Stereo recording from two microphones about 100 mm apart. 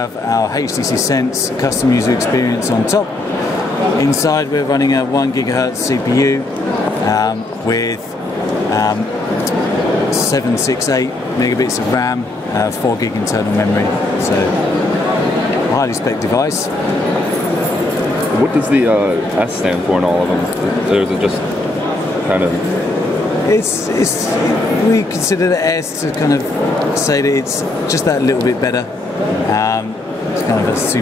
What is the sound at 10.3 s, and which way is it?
Speech, 35° left (ahead or behind).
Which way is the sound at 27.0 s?
35° left (ahead or behind).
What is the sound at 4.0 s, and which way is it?
Speech, 35° left (ahead or behind).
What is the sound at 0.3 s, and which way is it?
Speech, 35° left (ahead or behind).